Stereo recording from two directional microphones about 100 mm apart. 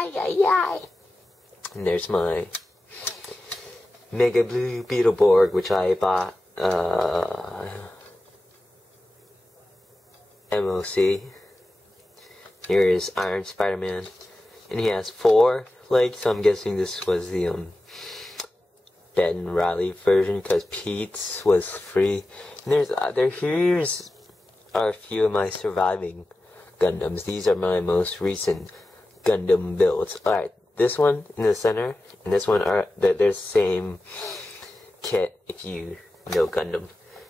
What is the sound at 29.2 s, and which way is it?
Speech, 15° left (ahead or behind).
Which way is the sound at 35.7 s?
Centre (ahead or behind).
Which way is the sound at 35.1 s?
15° left (ahead or behind).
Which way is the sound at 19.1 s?
10° left (ahead or behind).